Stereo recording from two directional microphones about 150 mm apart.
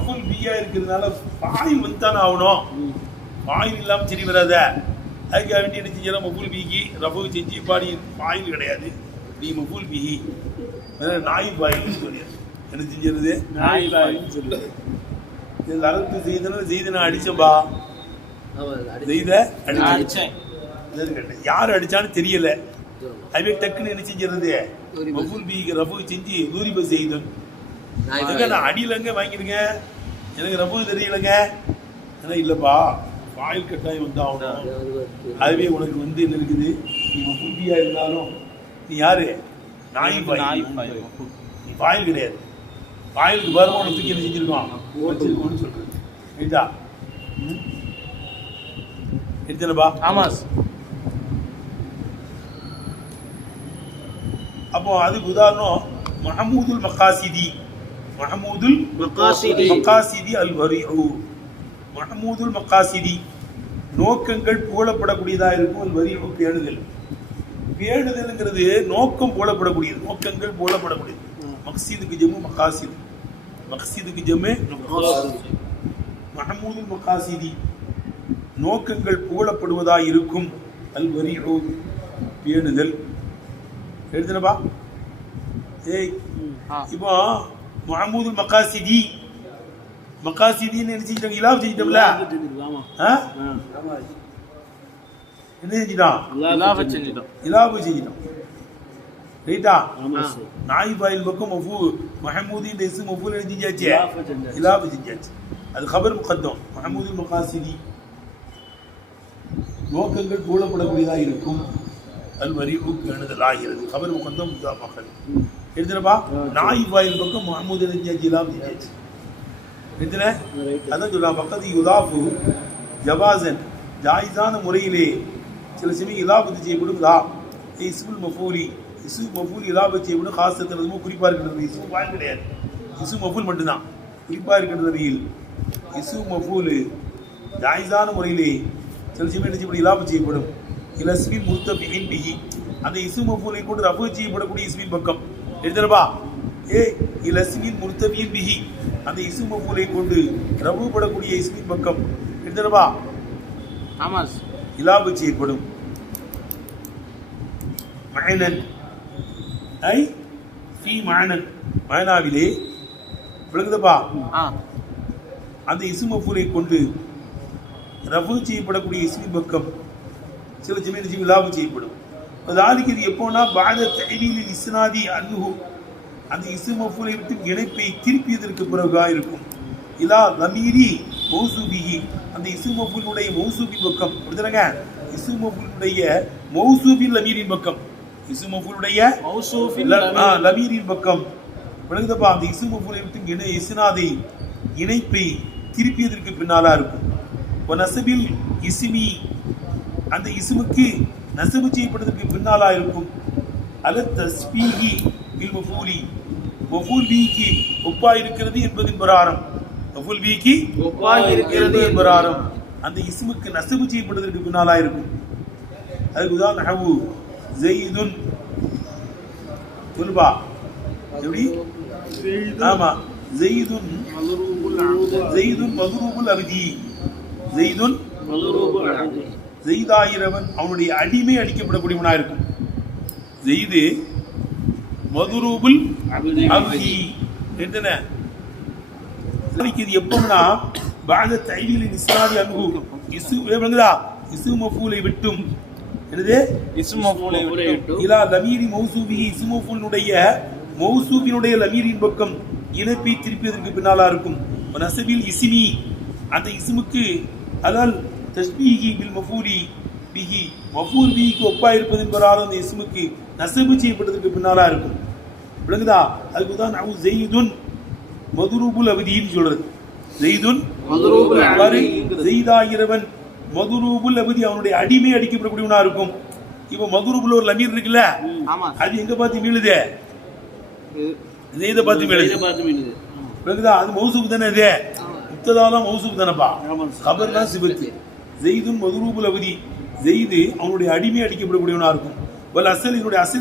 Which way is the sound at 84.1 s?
20° left (ahead or behind).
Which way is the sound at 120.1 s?
15° left (ahead or behind).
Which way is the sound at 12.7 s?
20° left (ahead or behind).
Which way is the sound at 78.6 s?
20° left (ahead or behind).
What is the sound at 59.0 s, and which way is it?
A man's voice, 15° right (ahead or behind).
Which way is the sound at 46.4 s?
20° left (ahead or behind).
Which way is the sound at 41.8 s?
20° left (ahead or behind).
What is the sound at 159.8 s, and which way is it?
A man's voice, 30° left (ahead or behind).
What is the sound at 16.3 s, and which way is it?
A man's voice, 20° left (ahead or behind).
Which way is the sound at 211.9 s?
15° left (ahead or behind).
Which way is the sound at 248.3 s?
15° left (ahead or behind).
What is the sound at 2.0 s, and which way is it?
A man's voice, 15° left (ahead or behind).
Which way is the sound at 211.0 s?
15° right (ahead or behind).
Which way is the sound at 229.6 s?
20° left (ahead or behind).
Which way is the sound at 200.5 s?
20° left (ahead or behind).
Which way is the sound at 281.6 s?
10° left (ahead or behind).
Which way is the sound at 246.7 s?
30° right (ahead or behind).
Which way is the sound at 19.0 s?
15° left (ahead or behind).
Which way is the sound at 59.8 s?
20° left (ahead or behind).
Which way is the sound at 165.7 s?
20° left (ahead or behind).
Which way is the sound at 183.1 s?
25° left (ahead or behind).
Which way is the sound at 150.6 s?
20° left (ahead or behind).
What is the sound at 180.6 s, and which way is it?
A man's voice, 25° left (ahead or behind).